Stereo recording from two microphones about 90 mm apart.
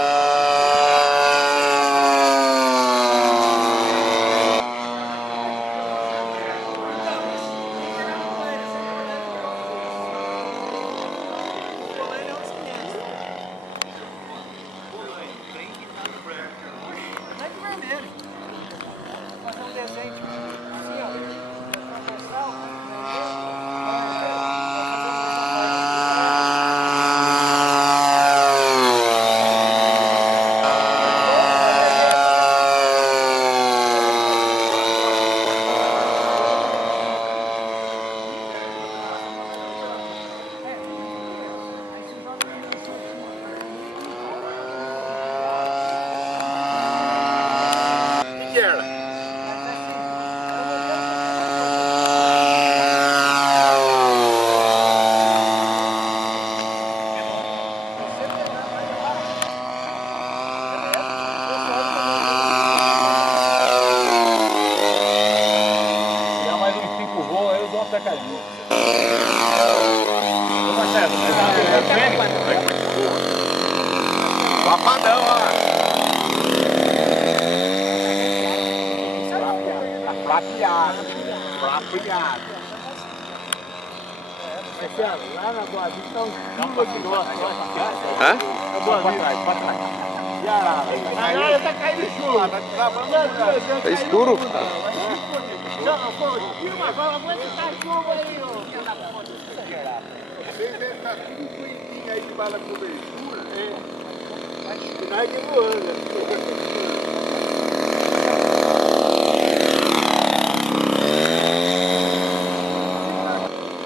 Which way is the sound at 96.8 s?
40° right (ahead or behind).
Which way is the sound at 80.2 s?
40° left (ahead or behind).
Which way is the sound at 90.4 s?
5° right (ahead or behind).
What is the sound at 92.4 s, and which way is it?
Speech, 15° right (ahead or behind).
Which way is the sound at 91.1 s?
5° right (ahead or behind).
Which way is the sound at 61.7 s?
5° right (ahead or behind).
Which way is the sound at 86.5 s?
20° left (ahead or behind).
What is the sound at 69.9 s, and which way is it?
Vehicle, 20° left (ahead or behind).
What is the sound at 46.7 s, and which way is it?
Vehicle, centre (ahead or behind).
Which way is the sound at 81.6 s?
55° left (ahead or behind).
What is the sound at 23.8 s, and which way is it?
Vehicle, centre (ahead or behind).